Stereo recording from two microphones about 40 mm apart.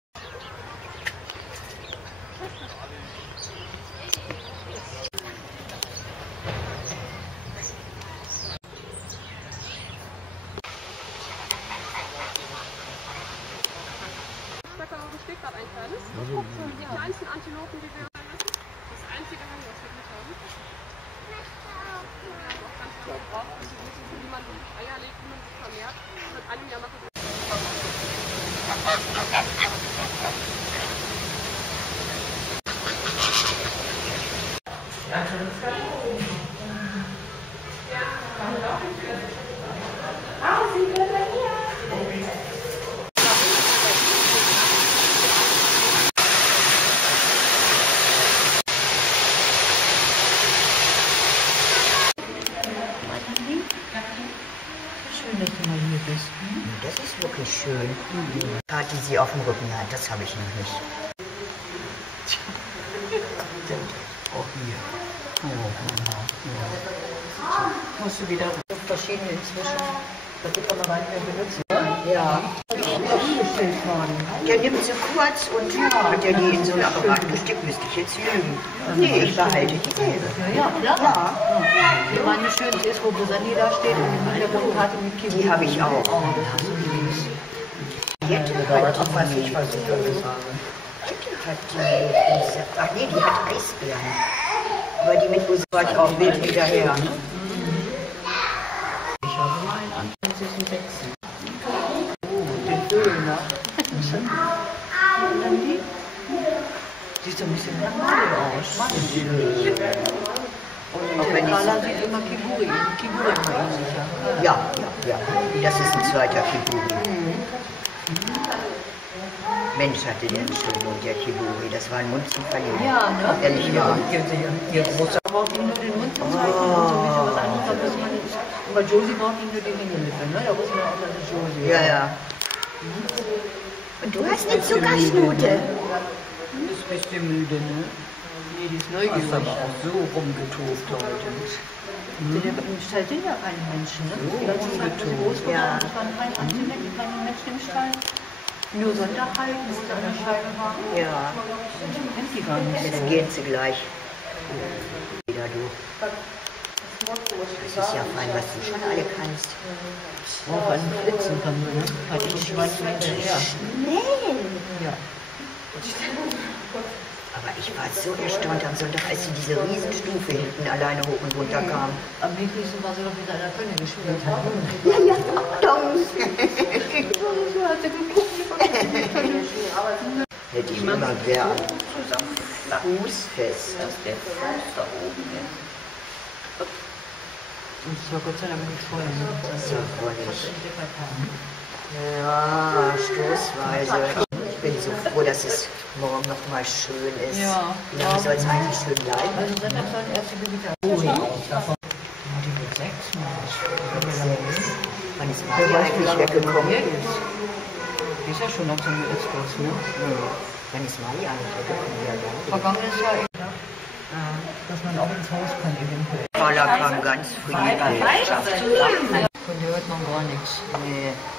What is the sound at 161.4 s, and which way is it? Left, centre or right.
Speech, centre.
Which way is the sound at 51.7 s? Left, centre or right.
Left.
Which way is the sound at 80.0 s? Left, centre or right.
Centre.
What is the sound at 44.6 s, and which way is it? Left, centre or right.
Waterfall, left.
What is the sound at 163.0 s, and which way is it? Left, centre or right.
Speech, left.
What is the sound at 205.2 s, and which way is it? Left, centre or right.
Speech, centre.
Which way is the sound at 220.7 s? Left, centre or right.
Centre.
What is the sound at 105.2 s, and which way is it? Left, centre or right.
Child singing, centre.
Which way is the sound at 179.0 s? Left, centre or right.
Centre.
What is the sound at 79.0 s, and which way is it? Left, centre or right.
Speech, left.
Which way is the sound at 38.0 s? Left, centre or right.
Centre.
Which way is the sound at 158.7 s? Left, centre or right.
Centre.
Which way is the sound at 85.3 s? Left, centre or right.
Left.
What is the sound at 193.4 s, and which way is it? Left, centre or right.
Speech, centre.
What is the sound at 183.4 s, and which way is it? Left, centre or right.
Speech, centre.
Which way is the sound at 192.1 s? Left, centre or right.
Centre.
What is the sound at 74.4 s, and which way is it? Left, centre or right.
A woman's voice, left.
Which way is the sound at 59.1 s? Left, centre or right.
Centre.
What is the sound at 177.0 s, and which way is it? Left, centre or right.
Speech, centre.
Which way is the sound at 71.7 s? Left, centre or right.
Centre.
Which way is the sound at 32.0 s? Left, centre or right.
Left.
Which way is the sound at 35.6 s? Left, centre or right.
Right.